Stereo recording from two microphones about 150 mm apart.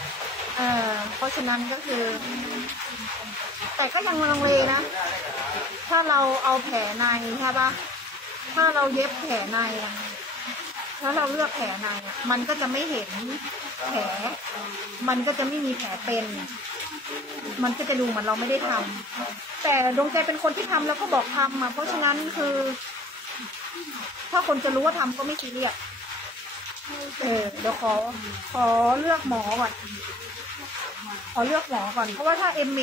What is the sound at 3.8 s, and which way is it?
Speech, 25° right (ahead or behind).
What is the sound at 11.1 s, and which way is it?
Speech, 15° right (ahead or behind).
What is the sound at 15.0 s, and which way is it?
Speech, 20° right (ahead or behind).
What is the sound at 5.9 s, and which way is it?
Speech, 25° right (ahead or behind).